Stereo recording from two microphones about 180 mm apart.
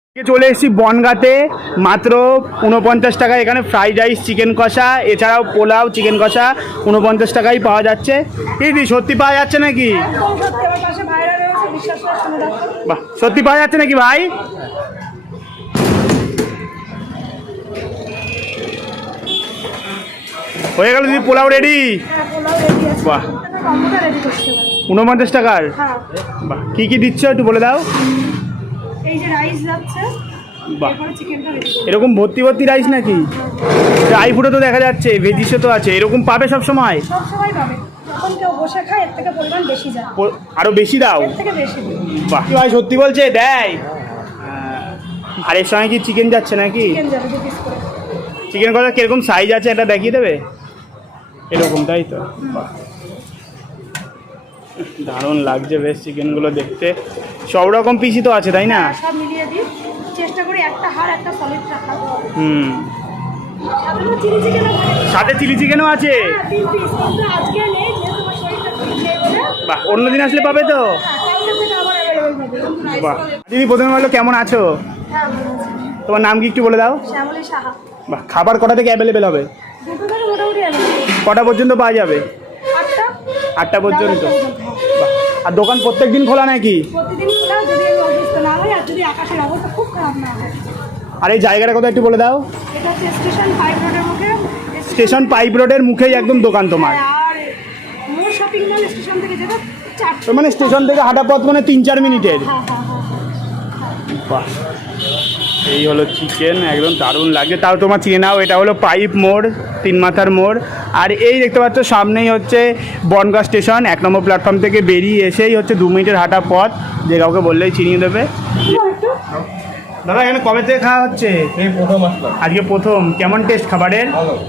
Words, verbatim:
চলে এসেছি বনগাঁতে, মাত্র উনপঞ্চাশ টাকা এখানে ফ্রাইড রাইস, চিকেন কষা, এছাড়াও পোলাও, চিকেন কষা উনপঞ্চাশ টাকাই পাওয়া যাচ্ছে। দিদি সত্যি পাওয়া যাচ্ছে নাকি? বাহ, সত্যি পাওয়া যাচ্ছে নাকি ভাই? হয়ে গেল দিদি, পোলাও রেডি? বাহ, উনপঞ্চাশ টাকার। বাহ, কী কী দিচ্ছ একটু বলে দাও। এই যে রাইস যাচ্ছে, বাহ, এরকম ভর্তি ভর্তি রাইস নাকি? ড্রাই ফ্রুটও তো দেখা যাচ্ছে, ভেজিসও তো আছে। এরকম পাবে সব সময়? সব সময় পাবে। যখন কেউ বসে খায় এর থেকে পরিমাণ বেশি যায়। আরো বেশি দাও? এর থেকে বেশি। বাহ, ভাই সত্যি বলছে দেয়? আর এর সঙ্গে কি চিকেন যাচ্ছে নাকি? চিকেন যাবে দু পিস করে। চিকেন কষা কিরকম সাইজ আছে এটা দেখিয়ে দেবে? এরকম, তাই তো? বাহ, দারুণ লাগছে বেশ চিকেনগুলো দেখতে। সব রকম পিসই তো আছে, তাই না? সব মিলিয়ে দিই, চেষ্টা করি একটা হাড় একটা সলিড রাখা। হুম, সাথে চিলি চিকেনও আছে। সাথে চিলি চিকেনও আছে তিন পিস, কিন্তু আজকে নেই যেহেতু আমার শরীরটা ঠিক নেই বলে। বাহ, অন্যদিন আসলে পাবে তো? কালকে থেকে আবার अवेलेबल হবে। বাহ, দিদি প্রথমে বলো কেমন আছো? হ্যাঁ, ভালো আছি। তোমার নাম কি একটু বলে দাও? শ্যামলী সাহা। বাহ, খাবার কটা থেকে অ্যাভেলেবেল হবে? দুটো থেকে মোটামুটি অ্যাভেলেবেল। কটা পর্যন্ত পাওয়া যাবে? আটটা। আটটা পর্যন্ত। আর দোকান প্রত্যেক দিন খোলা নাকি? প্রতিদিন খোলা, যদি অসুস্থ না হয় আর যদি আকাশের অবস্থা খুব খারাপ না হয়। আর এই জায়গাটা কথা একটু বলে দাও। এটা হচ্ছে স্টেশন পাইপ রোডের মুখে। স্টেশন পাইপ রোডের মুখেই একদম দোকান তোমার। আর মোর শপিং মল স্টেশন থেকে যেটা চার, মানে স্টেশন থেকে হাঁটা পথ মানে তিন চার মিনিটের। হ্যাঁ হ্যাঁ হ্যাঁ। বাহ, এই হলো চিকেন, একদম দারুণ লাগে। তাও তোমার চিনে নাও, এটা হলো পাইপ মোড়, তিন মাথার মোড়। আর এই দেখতে পাচ্ছ সামনেই হচ্ছে বনগাঁ স্টেশন। এক নম্বর প্ল্যাটফর্ম থেকে বেরিয়ে এসেই হচ্ছে দু মিনিটের হাঁটা পথ, যে কাউকে বললেই চিনিয়ে দেবে। দাদা এখানে কবে থেকে খাওয়া হচ্ছে? এই প্রথম আসলাম। আজকে প্রথম। কেমন টেস্ট খাবারের?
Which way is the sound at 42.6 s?
30° right (ahead or behind).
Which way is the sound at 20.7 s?
5° left (ahead or behind).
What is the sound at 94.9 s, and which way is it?
A man's voice, 20° right (ahead or behind).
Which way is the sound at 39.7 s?
20° right (ahead or behind).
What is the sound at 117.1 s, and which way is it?
A man's voice, 15° right (ahead or behind).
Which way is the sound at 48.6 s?
10° right (ahead or behind).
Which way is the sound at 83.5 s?
15° right (ahead or behind).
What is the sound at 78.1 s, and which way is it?
A man's voice, 20° right (ahead or behind).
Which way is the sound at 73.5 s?
20° right (ahead or behind).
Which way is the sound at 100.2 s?
25° right (ahead or behind).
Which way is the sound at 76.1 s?
15° right (ahead or behind).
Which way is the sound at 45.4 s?
10° right (ahead or behind).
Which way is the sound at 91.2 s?
20° right (ahead or behind).